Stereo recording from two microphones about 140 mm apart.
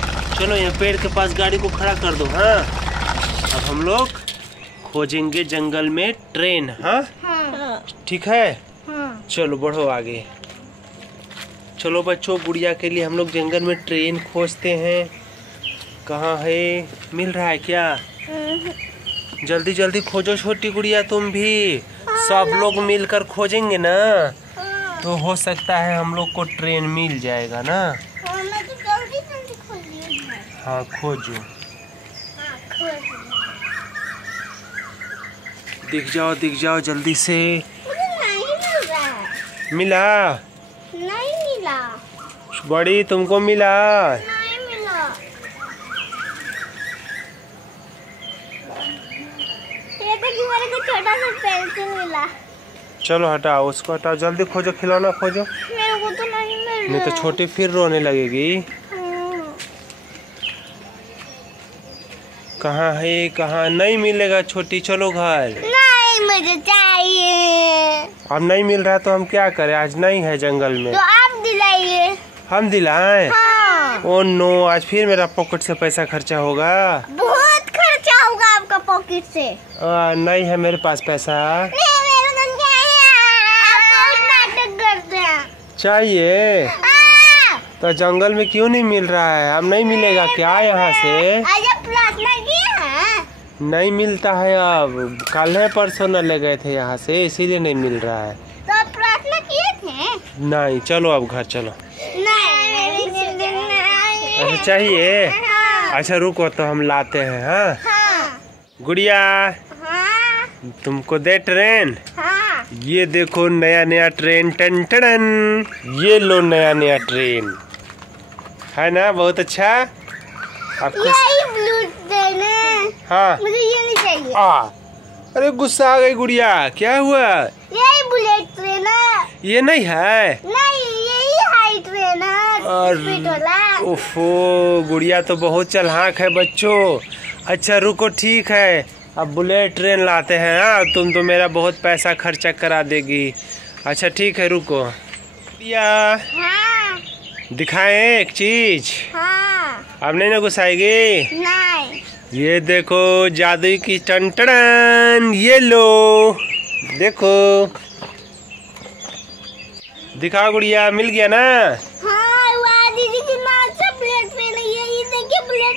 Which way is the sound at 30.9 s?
10° right (ahead or behind).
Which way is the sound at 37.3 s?
45° left (ahead or behind).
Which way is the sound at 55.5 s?
Centre (ahead or behind).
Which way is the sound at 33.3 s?
Centre (ahead or behind).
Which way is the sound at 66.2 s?
35° left (ahead or behind).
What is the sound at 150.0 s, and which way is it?
Speech, 10° left (ahead or behind).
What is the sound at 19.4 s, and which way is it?
Speech, 10° left (ahead or behind).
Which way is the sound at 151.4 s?
25° left (ahead or behind).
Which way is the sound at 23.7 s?
15° left (ahead or behind).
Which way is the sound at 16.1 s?
Centre (ahead or behind).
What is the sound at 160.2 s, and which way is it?
Speech, 5° left (ahead or behind).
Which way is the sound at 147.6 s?
5° left (ahead or behind).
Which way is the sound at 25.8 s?
15° left (ahead or behind).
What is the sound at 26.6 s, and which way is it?
Speech, 25° left (ahead or behind).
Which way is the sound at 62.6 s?
5° right (ahead or behind).